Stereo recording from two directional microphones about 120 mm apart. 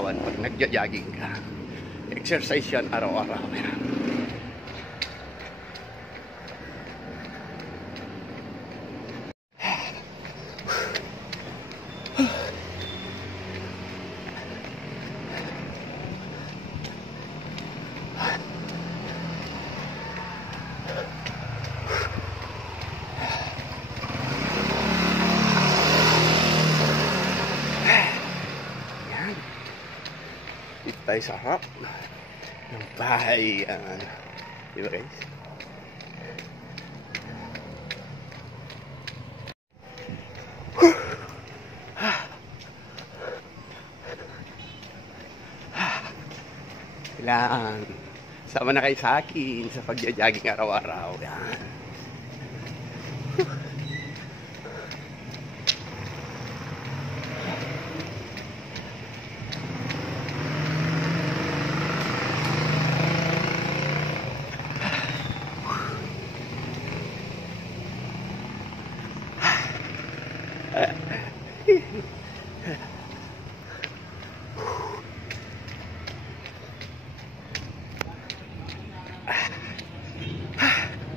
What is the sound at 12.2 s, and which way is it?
Gasp, 40° left (ahead or behind).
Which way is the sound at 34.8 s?
20° left (ahead or behind).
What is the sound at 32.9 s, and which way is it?
Speech, 40° left (ahead or behind).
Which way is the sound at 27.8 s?
20° left (ahead or behind).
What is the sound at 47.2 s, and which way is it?
A man's voice, 15° left (ahead or behind).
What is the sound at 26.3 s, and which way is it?
Vehicle, 45° right (ahead or behind).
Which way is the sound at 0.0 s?
5° right (ahead or behind).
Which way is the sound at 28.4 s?
5° right (ahead or behind).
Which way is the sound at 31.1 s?
25° left (ahead or behind).